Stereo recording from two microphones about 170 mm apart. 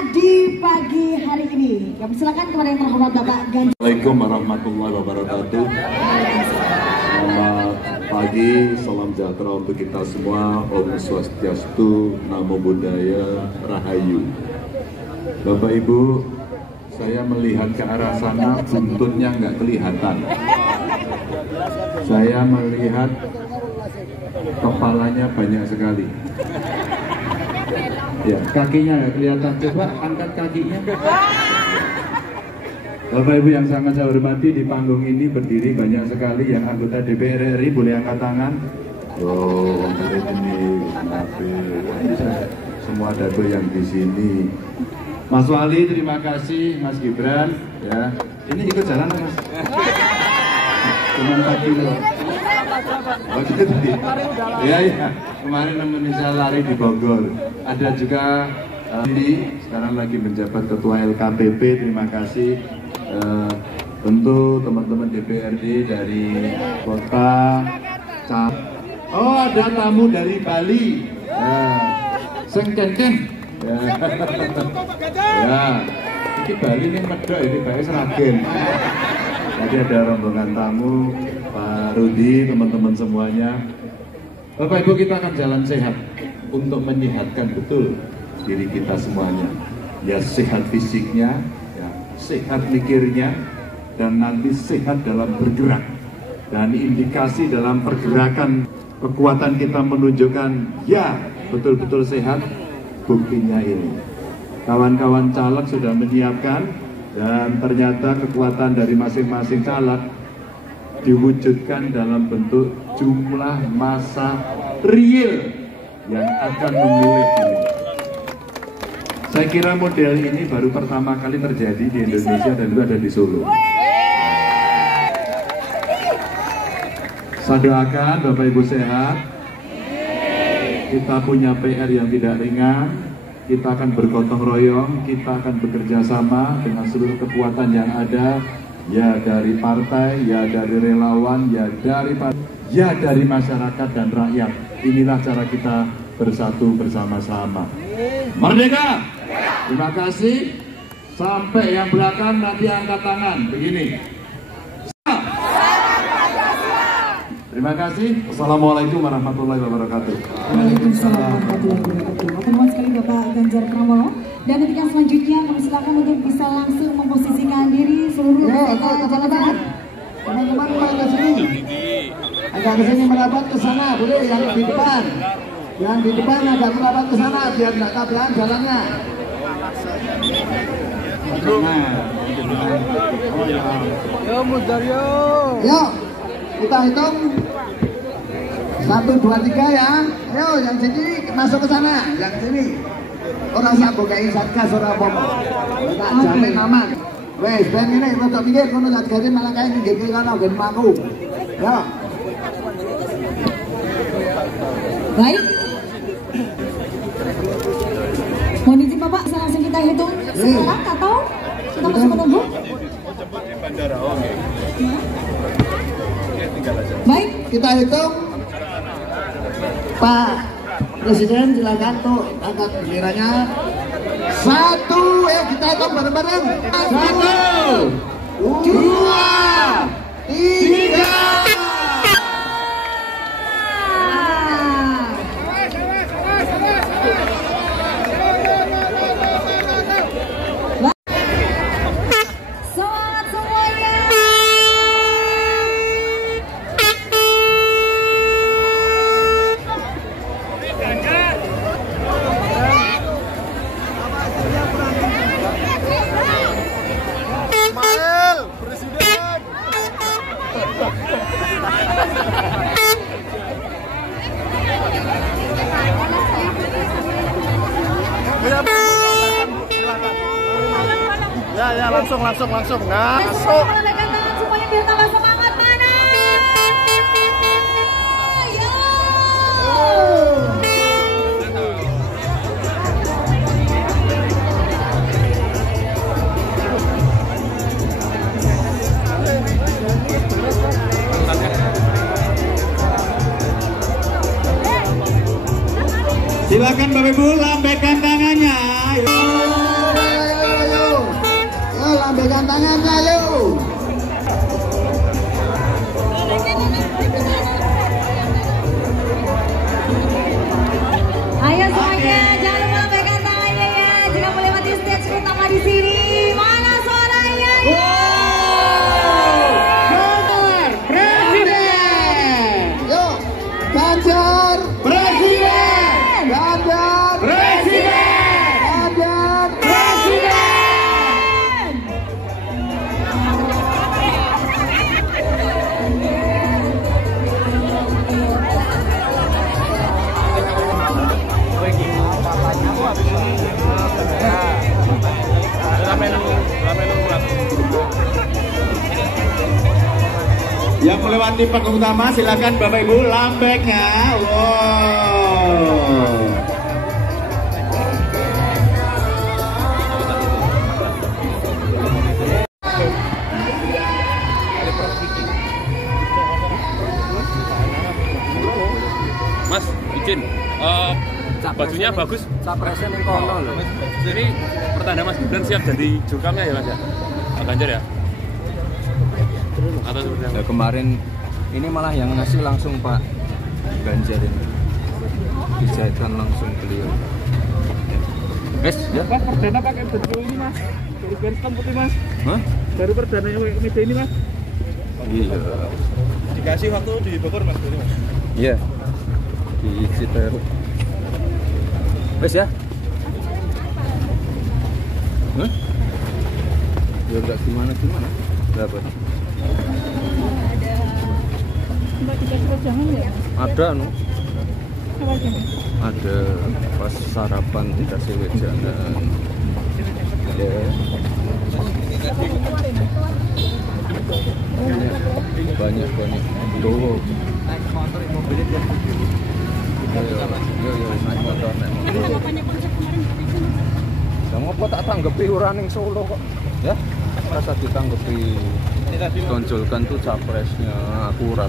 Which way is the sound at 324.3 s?
25° left (ahead or behind).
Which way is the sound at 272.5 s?
Centre (ahead or behind).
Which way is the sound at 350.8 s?
40° right (ahead or behind).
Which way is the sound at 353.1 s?
45° left (ahead or behind).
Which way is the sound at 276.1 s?
55° right (ahead or behind).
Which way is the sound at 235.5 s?
60° left (ahead or behind).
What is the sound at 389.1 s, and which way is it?
Speech, 55° right (ahead or behind).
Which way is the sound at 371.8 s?
30° left (ahead or behind).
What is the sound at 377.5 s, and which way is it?
A man's voice, 25° left (ahead or behind).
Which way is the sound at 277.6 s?
35° right (ahead or behind).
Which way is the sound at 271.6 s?
5° left (ahead or behind).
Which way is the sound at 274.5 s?
40° right (ahead or behind).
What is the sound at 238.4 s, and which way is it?
Run, 60° left (ahead or behind).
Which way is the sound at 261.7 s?
30° left (ahead or behind).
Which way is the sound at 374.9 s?
20° left (ahead or behind).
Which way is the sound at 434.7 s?
20° left (ahead or behind).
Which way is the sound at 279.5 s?
35° right (ahead or behind).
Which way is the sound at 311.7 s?
35° right (ahead or behind).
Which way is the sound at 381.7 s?
10° left (ahead or behind).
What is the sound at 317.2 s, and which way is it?
Music, 40° right (ahead or behind).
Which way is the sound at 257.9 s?
20° left (ahead or behind).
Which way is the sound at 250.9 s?
65° left (ahead or behind).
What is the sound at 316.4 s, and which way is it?
Child singing, 40° right (ahead or behind).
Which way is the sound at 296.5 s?
40° right (ahead or behind).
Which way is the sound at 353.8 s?
20° left (ahead or behind).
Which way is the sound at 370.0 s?
40° left (ahead or behind).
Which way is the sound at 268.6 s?
15° right (ahead or behind).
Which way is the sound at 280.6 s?
50° right (ahead or behind).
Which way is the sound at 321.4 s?
60° left (ahead or behind).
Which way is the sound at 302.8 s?
5° left (ahead or behind).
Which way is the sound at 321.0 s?
40° left (ahead or behind).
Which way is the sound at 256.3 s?
40° left (ahead or behind).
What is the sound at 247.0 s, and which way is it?
Wind instrument, 25° right (ahead or behind).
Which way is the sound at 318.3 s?
35° right (ahead or behind).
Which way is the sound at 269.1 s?
35° right (ahead or behind).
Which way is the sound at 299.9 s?
Centre (ahead or behind).